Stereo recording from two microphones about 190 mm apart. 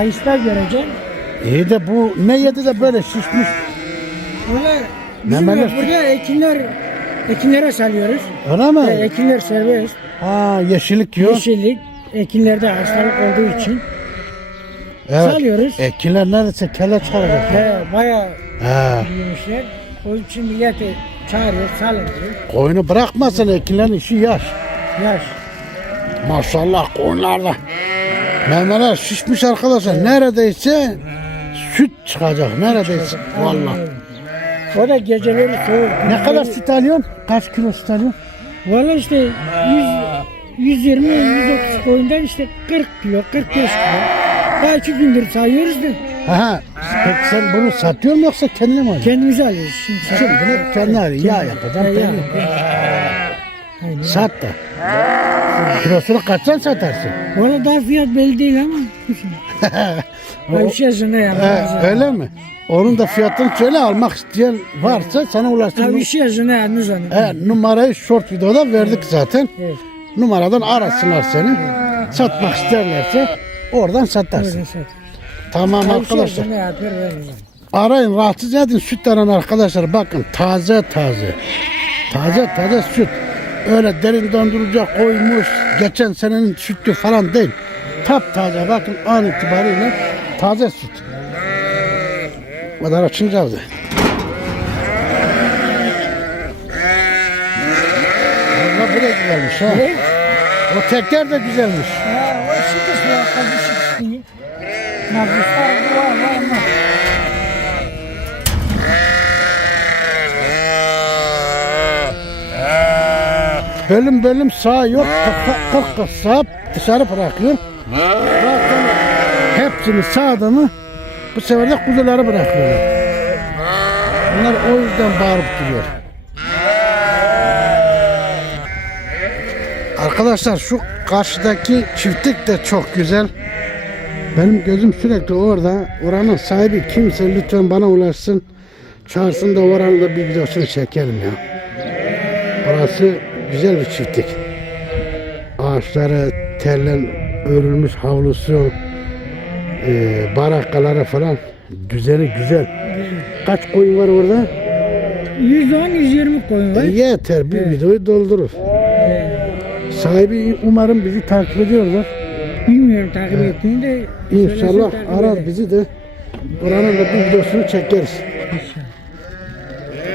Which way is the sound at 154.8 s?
40° left (ahead or behind).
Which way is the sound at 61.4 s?
Centre (ahead or behind).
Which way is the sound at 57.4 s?
45° right (ahead or behind).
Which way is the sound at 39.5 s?
35° right (ahead or behind).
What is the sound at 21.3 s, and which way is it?
Speech, 50° right (ahead or behind).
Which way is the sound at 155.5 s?
70° left (ahead or behind).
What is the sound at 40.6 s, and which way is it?
Speech, 45° right (ahead or behind).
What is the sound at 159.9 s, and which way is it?
A man's voice, centre (ahead or behind).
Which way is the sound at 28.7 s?
Centre (ahead or behind).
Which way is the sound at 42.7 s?
50° right (ahead or behind).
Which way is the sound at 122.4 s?
50° right (ahead or behind).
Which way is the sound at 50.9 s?
15° right (ahead or behind).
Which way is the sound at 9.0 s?
50° right (ahead or behind).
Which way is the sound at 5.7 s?
50° right (ahead or behind).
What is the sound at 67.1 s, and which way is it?
Speech, 10° right (ahead or behind).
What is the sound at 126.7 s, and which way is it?
Sheep, 25° left (ahead or behind).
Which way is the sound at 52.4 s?
40° right (ahead or behind).